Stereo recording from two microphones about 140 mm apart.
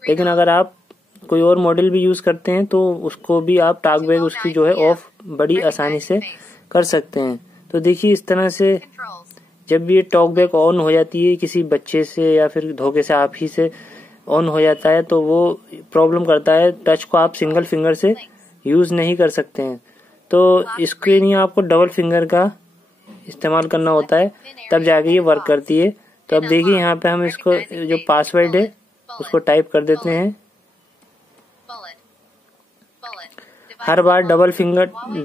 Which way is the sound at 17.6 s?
10° left (ahead or behind).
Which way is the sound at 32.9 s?
10° left (ahead or behind).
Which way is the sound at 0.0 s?
10° left (ahead or behind).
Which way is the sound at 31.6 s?
10° left (ahead or behind).